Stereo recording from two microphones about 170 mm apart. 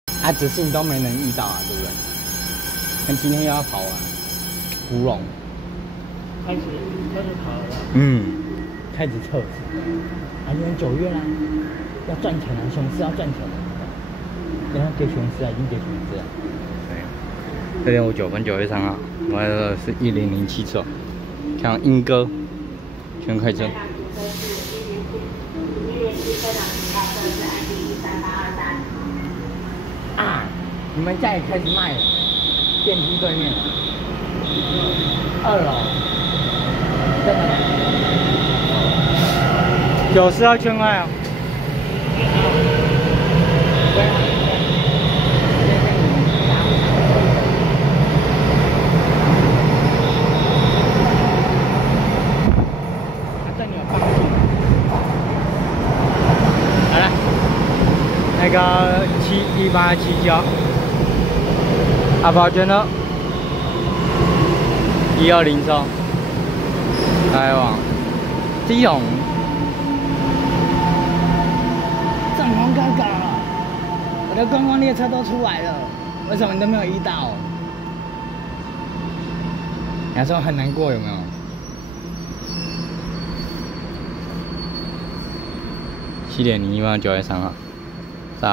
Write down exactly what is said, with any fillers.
啊，只是你都没能遇到啊，对不对？那今天又要跑完芙蓉，开始开始跑了。嗯，开始测试。啊，因为九月啦，要赚钱啊，熊市要赚钱了。等下给熊市啊，已经给熊市了。对，六点五九分，九月三号，我来的是一零零汽车，看英哥，全开车。 啊！你们家也开始卖了，电梯对面，二楼，在哪？九十二圈外啊！这里有放进。好了，那个。 七一八七九，阿宝娟呢？一二零收，来往基隆，涨红嘎嘎了，我的观光列车都出来了，为什么你都没有遇到？你还说很难过有没有？七点零一万九月三号。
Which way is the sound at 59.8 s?
20° left (ahead or behind).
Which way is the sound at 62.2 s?
10° left (ahead or behind).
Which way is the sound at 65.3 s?
5° left (ahead or behind).